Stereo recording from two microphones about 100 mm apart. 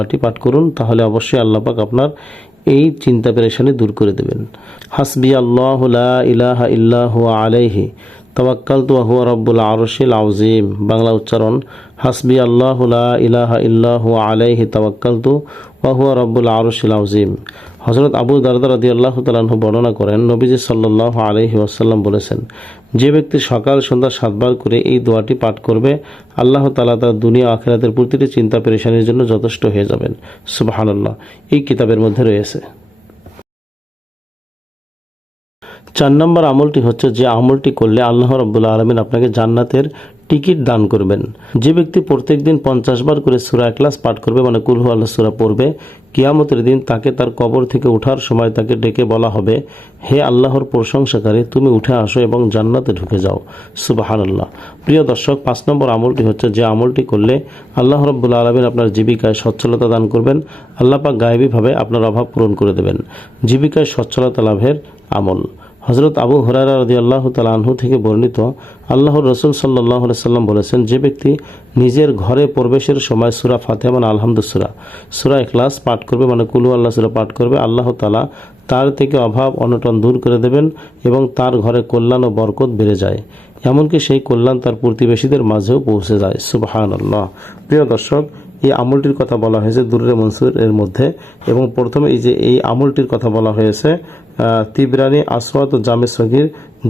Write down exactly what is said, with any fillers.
পাঠ করুন, তাহলে অবশ্যই আল্লাহ পাক আপনার এই চিন্তা পেরেশানি দূর করে দেবেন। হাসবি আল্লাহু লা ইলাহা ইল্লা হুয়া আলাইহি তাওয়াক্কালতু ওয়া হুয়া রাব্বুল আরশিল আযীম। বাংলা উচ্চারণ, হাসবি আল্লাহু লা ইলাহা ইল্লা হুয়া আলাইহি তাওয়াক্কালতু ওয়া হুয়া রাব্বুল আরশিল আযীম। হযরত আবু দারদা রাদিয়াল্লাহু তাআলা আনহু বর্ণনা করেন, নবীজি সাল্লাল্লাহু আলাইহি ওয়াসাল্লাম বলেছেন, যে ব্যক্তি সকাল সন্ধ্যা সাতবার করে এই দোয়াটি পাঠ করবে, আল্লাহ তাআলা তার দুনিয়া আখিরাতের প্রতিটি চিন্তা পেরেশানির জন্য যথেষ্ট হয়ে যাবেন। সুবহানাল্লাহ, এই কিতাবের মধ্যে রয়েছে। চার নম্বর আমলটি হচ্ছে, যে আমলটি করলে আল্লাহ রাব্বুল আলামিন আপনাকে জান্নাতের টিকিট দান করবেন। যে ব্যক্তি প্রত্যেক দিন পঞ্চাশ বার করে সূরা ইখলাস পাঠ করবে, মানে কুল হু আল্লাহ সূরা পড়বে, কিয়ামতের দিন তাকে তার কবর থেকে ওঠার সময় তাকে ডেকে বলা হবে, হে আল্লাহর প্রশংসাকারী, তুমি উঠে আসো এবং জান্নাতে ঢুকে যাও। সুবহানাল্লাহ। প্রিয় দর্শক, পাঁচ নম্বর আমলটি হচ্ছে, যে আমলটি করলে আল্লাহ রাব্বুল আলামিন আপনার জীবিকায় সচ্ছলতা দান করবেন, আল্লাহ পাক গায়েবীভাবে আপনার অভাব পূরণ করে দেবেন। জীবিকায় সচ্ছলতা লাভের আমল। হযরত আবু হুরায়রা রাদিয়াল্লাহু তাআলা আনহু থেকে বর্ণিত, আল্লাহর রাসূল সাল্লাল্লাহু আলাইহি সাল্লাম বলেছেন, যে ব্যক্তি নিজের ঘরে প্রবেশের সময় সূরা ফাতিহা মানে আলহামদু সূরা, সূরা ইখলাস পাঠ করবে, মানে কুল হু আল্লাহ সূরা পাঠ করবে, আল্লাহ তাআলা তার থেকে অভাব অনটন দূর করে দেবেন এবং তার ঘরে কল্যাণ ও বরকত বেড়ে যায়, এমনকি সেই কল্যাণ তার প্রতিবেশীদের মাঝেও পৌঁছে যায়। সুবহানাল্লাহ। প্রিয় দর্শক, এই আমলটির কথা বলা হয়েছে দুররে মনসুর এর মধ্যে, এবং প্রথমে এই যে এই আমলটির কথা বলা হয়েছে তিবরানি আসওয়াত ও জামে সগীর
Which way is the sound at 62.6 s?
15° left (ahead or behind).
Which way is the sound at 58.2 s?
10° left (ahead or behind).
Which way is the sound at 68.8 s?
20° left (ahead or behind).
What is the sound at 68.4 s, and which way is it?
Speech, 5° left (ahead or behind).